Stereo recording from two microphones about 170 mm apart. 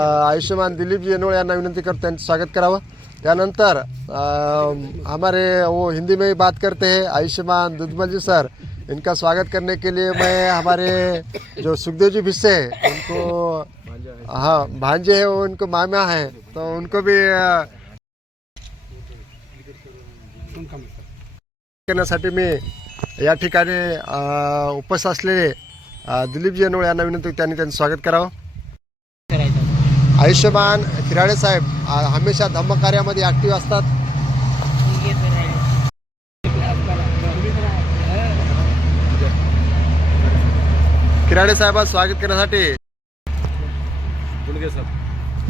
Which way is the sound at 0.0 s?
25° right (ahead or behind).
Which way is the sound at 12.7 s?
90° right.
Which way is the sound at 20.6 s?
55° right (ahead or behind).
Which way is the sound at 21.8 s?
15° right (ahead or behind).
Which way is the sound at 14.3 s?
30° right (ahead or behind).